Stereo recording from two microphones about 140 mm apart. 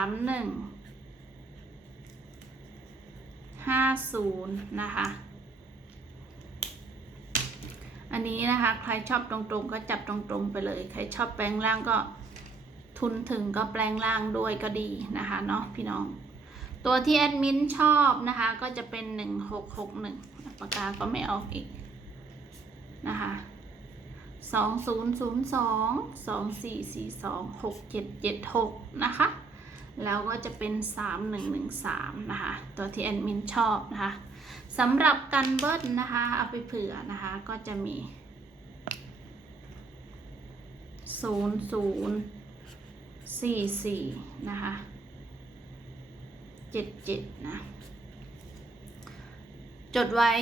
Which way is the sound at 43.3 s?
15° right (ahead or behind).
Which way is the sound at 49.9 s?
Centre (ahead or behind).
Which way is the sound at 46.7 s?
15° right (ahead or behind).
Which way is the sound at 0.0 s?
10° right (ahead or behind).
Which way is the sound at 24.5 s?
15° right (ahead or behind).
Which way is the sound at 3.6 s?
15° right (ahead or behind).